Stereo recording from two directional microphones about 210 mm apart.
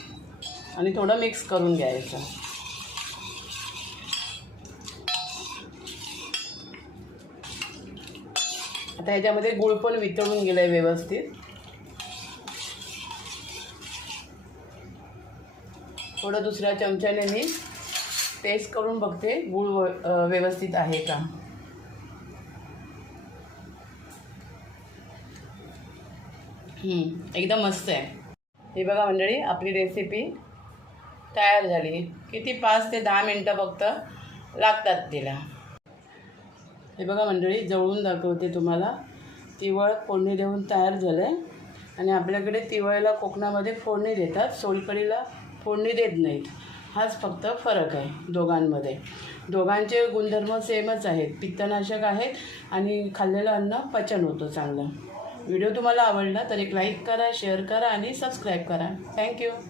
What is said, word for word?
आणि थोडं मिक्स करून घ्यायचं. आता ह्याच्यामध्ये गूळ पण वितळून गेलं आहे व्यवस्थित. थोडं दुसऱ्या चमच्याने मी टेस्ट करून बघते गूळ व्यवस्थित आहे का. एकदम मस्त आहे. हे बघा मंडळी, आपली रेसिपी तयार झाली. किती पाच ते दहा मिनटं फक्त लागतात तिला. हे बघा मंडळी, जवळून दाखवते तुम्हाला. तिवळ फोडणी देऊन तयार झालं आहे. आणि आपल्याकडे तिवळीला कोकणामध्ये फोडणी देतात, सोलकढीला फोडणी देत नाहीत. हाच फक्त फरक आहे दोघांमध्ये. दोघांचे गुणधर्म सेमच आहेत, पित्तनाशक आहेत आणि खाल्लेलं अन्न पचन होतं चांगलं. व्हिडिओ तुम्हाला आवडला तर एक लाईक करा, शेअर करा आणि सबस्क्राईब करा. थँक्यू.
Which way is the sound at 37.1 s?
20° left (ahead or behind).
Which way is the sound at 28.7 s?
5° left (ahead or behind).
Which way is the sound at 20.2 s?
20° left (ahead or behind).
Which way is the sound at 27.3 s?
25° left (ahead or behind).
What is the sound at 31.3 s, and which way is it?
A woman's voice, centre (ahead or behind).